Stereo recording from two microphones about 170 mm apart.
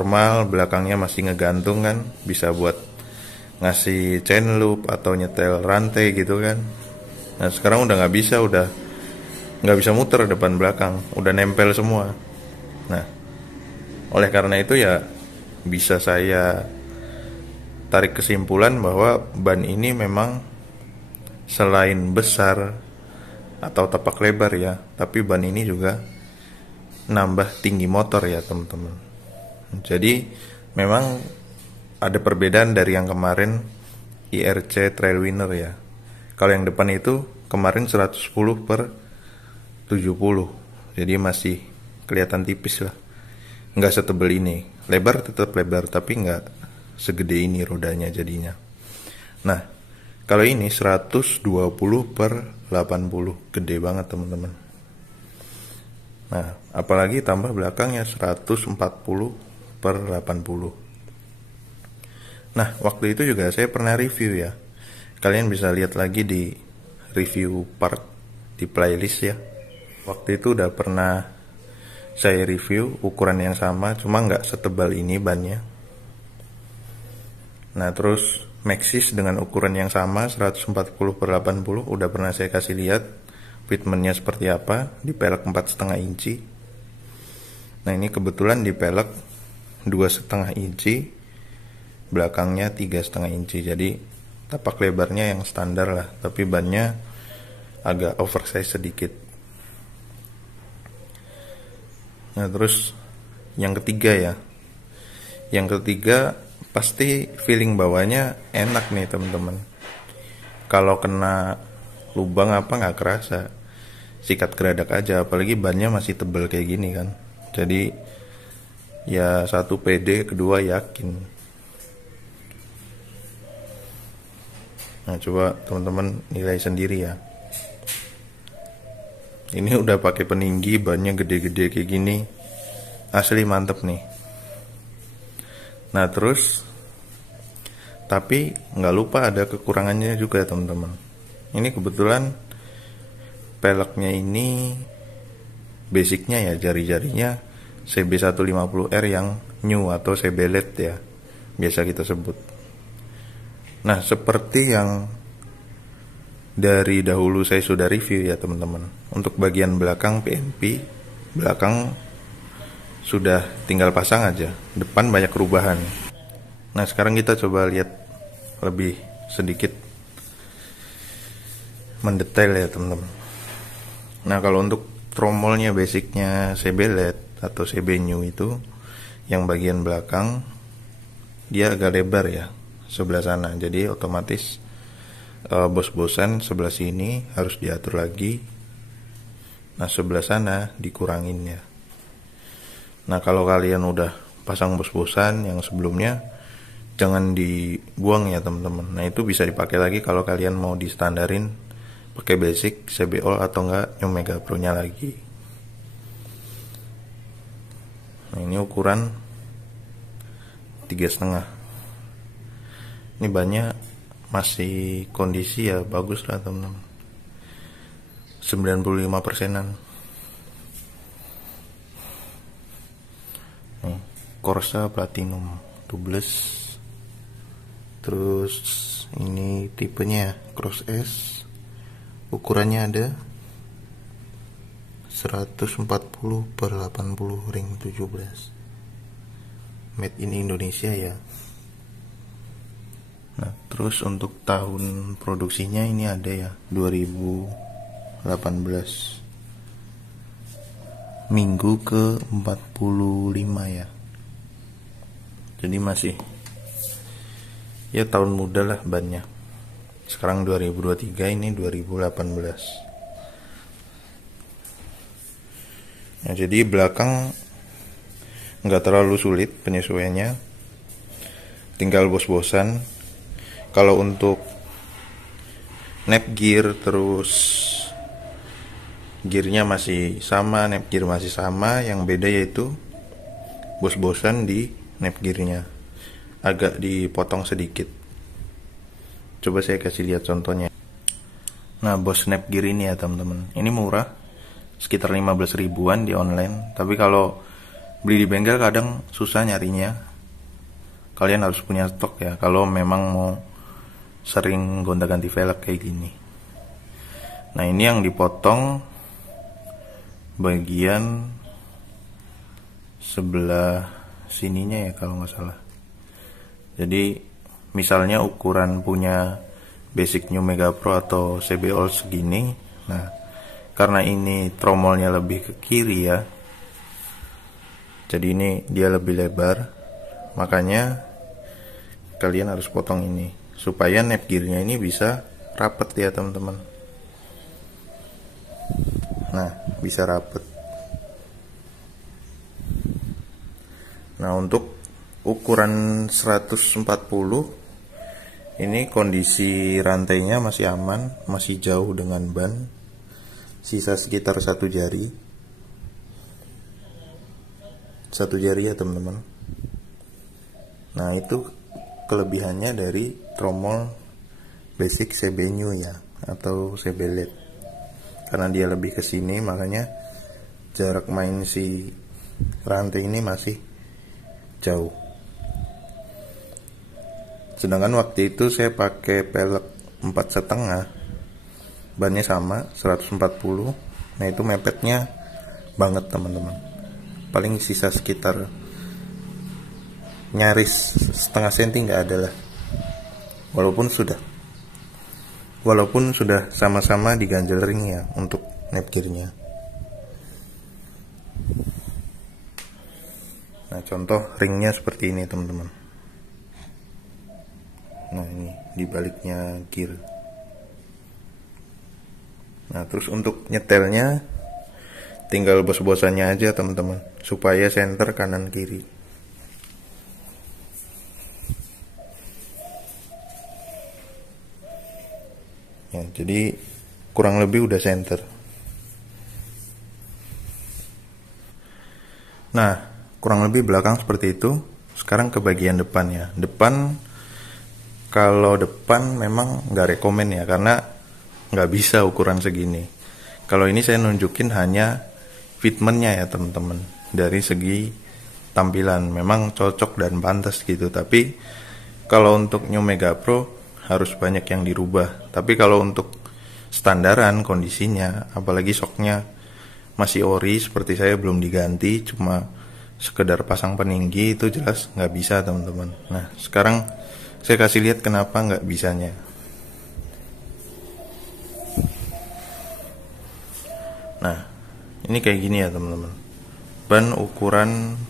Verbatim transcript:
normal, belakangnya masih ngegantung kan, bisa buat ngasih chain loop atau nyetel rantai gitu kan. Nah sekarang udah nggak bisa, udah nggak bisa muter depan belakang, udah nempel semua. Nah oleh karena itu ya bisa saya tarik kesimpulan bahwa ban ini memang selain besar atau tapak lebar ya, tapi ban ini juga nambah tinggi motor ya teman-teman. Jadi memang ada perbedaan dari yang kemarin I R C Trailwinner ya. Kalau yang depan itu kemarin seratus sepuluh per tujuh puluh, jadi masih kelihatan tipis lah, nggak setebel ini. Lebar tetap lebar, tapi nggak segede ini rodanya jadinya. Nah kalau ini seratus dua puluh per delapan puluh, gede banget teman-teman. Nah apalagi tambah belakangnya seratus empat puluh per delapan puluh. Nah waktu itu juga saya pernah review ya, kalian bisa lihat lagi di review part di playlist ya. Waktu itu udah pernah saya review ukuran yang sama, cuma nggak setebal ini bannya. Nah terus Maxxis dengan ukuran yang sama seratus empat puluh per delapan puluh udah pernah saya kasih lihat fitmentnya seperti apa di pelek empat koma lima inci. Nah ini kebetulan di pelek dua koma lima inci, belakangnya tiga koma lima inci, jadi tapak lebarnya yang standar lah, tapi bannya agak oversize sedikit. Nah terus yang ketiga ya, yang ketiga pasti feeling bawahnya enak nih teman-teman. Kalau kena lubang apa nggak kerasa, sikat geradak aja, apalagi bannya masih tebal kayak gini kan. Jadi ya satu pede, kedua yakin. Nah coba teman-teman nilai sendiri ya. Ini udah pakai peninggi, bannya gede-gede kayak gini, asli mantep nih. Nah terus tapi nggak lupa ada kekurangannya juga teman-teman. Ini kebetulan peleknya ini basicnya ya jari-jarinya C B seratus lima puluh R yang new atau C B L E D ya, biasa kita sebut. Nah seperti yang dari dahulu saya sudah review ya teman-teman, untuk bagian belakang P N P belakang sudah tinggal pasang aja, depan banyak perubahan. Nah sekarang kita coba lihat lebih sedikit mendetail ya teman-teman. Nah kalau untuk tromolnya basicnya C B L E D atau C B new itu, yang bagian belakang dia agak lebar ya sebelah sana, jadi otomatis e, bos-bosan sebelah sini harus diatur lagi. Nah sebelah sana dikurangin ya. Nah kalau kalian udah pasang bos-bosan yang sebelumnya, jangan dibuang ya teman-teman. Nah itu bisa dipakai lagi kalau kalian mau di standarin pakai basic C B all atau enggak New Mega Pro nya lagi. Nah ini ukuran tiga setengah. Ini bannya masih kondisi ya bagus lah teman-teman, sembilan puluh lima persenan. Nih, Corsa Platinum tubeless. Terus ini tipenya Cross S, ukurannya ada seratus empat puluh per delapan puluh ring tujuh belas, made in Indonesia ya. Nah, terus untuk tahun produksinya ini ada ya, dua ribu delapan belas, minggu ke empat puluh lima ya. Jadi masih ya tahun muda lah bannya. Sekarang dua ribu dua puluh tiga, ini dua ribu delapan belas. Nah, jadi belakang nggak terlalu sulit penyesuaiannya, tinggal bos-bosan. Kalau untuk nap gear, terus gearnya masih sama, nap gear masih sama. Yang beda yaitu bos-bosan di nap gearnya agak dipotong sedikit. Coba saya kasih lihat contohnya. Nah, bos nap gear ini ya teman-teman, ini murah, sekitar lima belas ribuan di online. Tapi kalau beli di bengkel kadang susah nyarinya. Kalian harus punya stok ya, kalau memang mau sering gonta-ganti velg kayak gini. Nah, ini yang dipotong bagian sebelah sininya ya kalau nggak salah. Jadi misalnya ukuran punya Basic New Mega Pro atau C B All segini. Nah, karena ini tromolnya lebih ke kiri ya, jadi ini dia lebih lebar, makanya kalian harus potong ini supaya nap gearnya ini bisa rapet ya teman-teman. Nah, bisa rapet. Nah, untuk ukuran seratus empat puluh ini kondisi rantainya masih aman, masih jauh dengan ban, sisa sekitar satu jari satu jari ya teman-teman. Nah, itu kelebihannya dari tromol Basic C B New ya, atau C B L E D. Karena dia lebih ke sini, makanya jarak main si rantai ini masih jauh. Sedangkan waktu itu saya pakai pelek empat setengah, bannya sama seratus empat puluh. Nah, itu mepetnya banget teman-teman, paling sisa sekitar nyaris setengah senti nggak ada lah. Walaupun sudah walaupun sudah sama-sama diganjel ring ya untuk nap gearnya. Nah, contoh ringnya seperti ini teman-teman. Nah, ini di baliknya gear. Nah, terus untuk nyetelnya tinggal bos-bosannya aja teman-teman, supaya center kanan kiri. Ya, jadi kurang lebih udah center. Nah, kurang lebih belakang seperti itu. Sekarang ke bagian depan ya. Depan, kalau depan memang nggak rekomen ya, karena nggak bisa ukuran segini. Kalau ini saya nunjukin hanya fitmentnya ya teman-teman, dari segi tampilan memang cocok dan pantas gitu. Tapi kalau untuk New Mega Pro harus banyak yang dirubah. Tapi kalau untuk standaran kondisinya, apalagi shocknya masih ori seperti saya, belum diganti, cuma sekedar pasang peninggi, itu jelas nggak bisa teman-teman. Nah, sekarang saya kasih lihat kenapa nggak bisanya. Nah, ini kayak gini ya teman-teman, ban ukuran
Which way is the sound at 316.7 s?
10° left (ahead or behind).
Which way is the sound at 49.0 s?
Centre (ahead or behind).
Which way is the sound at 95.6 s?
5° right (ahead or behind).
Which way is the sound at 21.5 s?
Centre (ahead or behind).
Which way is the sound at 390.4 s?
20° right (ahead or behind).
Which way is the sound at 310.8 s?
10° left (ahead or behind).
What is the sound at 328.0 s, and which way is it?
Speech, 5° left (ahead or behind).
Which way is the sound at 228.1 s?
5° left (ahead or behind).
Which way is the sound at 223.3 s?
5° left (ahead or behind).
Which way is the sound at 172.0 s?
Centre (ahead or behind).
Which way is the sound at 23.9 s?
5° right (ahead or behind).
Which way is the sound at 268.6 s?
Centre (ahead or behind).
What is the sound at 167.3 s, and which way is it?
Speech, centre (ahead or behind).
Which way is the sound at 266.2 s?
Centre (ahead or behind).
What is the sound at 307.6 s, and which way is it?
Speech, 10° left (ahead or behind).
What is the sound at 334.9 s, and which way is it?
Speech, 10° left (ahead or behind).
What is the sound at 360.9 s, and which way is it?
Speech, 20° right (ahead or behind).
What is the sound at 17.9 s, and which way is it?
Speech, centre (ahead or behind).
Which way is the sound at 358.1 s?
25° right (ahead or behind).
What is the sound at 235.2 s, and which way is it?
Speech, centre (ahead or behind).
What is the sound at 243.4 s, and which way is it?
Speech, 5° left (ahead or behind).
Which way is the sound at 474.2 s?
Centre (ahead or behind).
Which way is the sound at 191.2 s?
Centre (ahead or behind).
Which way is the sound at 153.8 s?
5° right (ahead or behind).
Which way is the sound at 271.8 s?
Centre (ahead or behind).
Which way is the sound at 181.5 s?
Centre (ahead or behind).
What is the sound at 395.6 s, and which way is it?
A man's voice, 15° right (ahead or behind).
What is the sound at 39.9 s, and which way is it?
A man's voice, centre (ahead or behind).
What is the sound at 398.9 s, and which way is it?
Speech, 30° right (ahead or behind).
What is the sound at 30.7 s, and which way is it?
A man's voice, 15° right (ahead or behind).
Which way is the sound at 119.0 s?
Centre (ahead or behind).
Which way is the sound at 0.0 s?
Centre (ahead or behind).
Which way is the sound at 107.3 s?
10° left (ahead or behind).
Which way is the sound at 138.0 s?
Centre (ahead or behind).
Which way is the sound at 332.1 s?
Centre (ahead or behind).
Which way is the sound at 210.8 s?
10° right (ahead or behind).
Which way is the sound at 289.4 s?
10° left (ahead or behind).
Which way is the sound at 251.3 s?
15° left (ahead or behind).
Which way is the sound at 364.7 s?
15° right (ahead or behind).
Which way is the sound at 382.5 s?
10° right (ahead or behind).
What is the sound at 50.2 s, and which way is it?
Speech, centre (ahead or behind).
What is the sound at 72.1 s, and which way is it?
Speech, 10° right (ahead or behind).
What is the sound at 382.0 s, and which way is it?
Speech, 15° right (ahead or behind).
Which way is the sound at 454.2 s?
Centre (ahead or behind).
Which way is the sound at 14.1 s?
Centre (ahead or behind).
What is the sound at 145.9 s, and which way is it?
Speech, centre (ahead or behind).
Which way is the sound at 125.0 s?
Centre (ahead or behind).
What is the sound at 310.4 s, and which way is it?
Speech, 10° left (ahead or behind).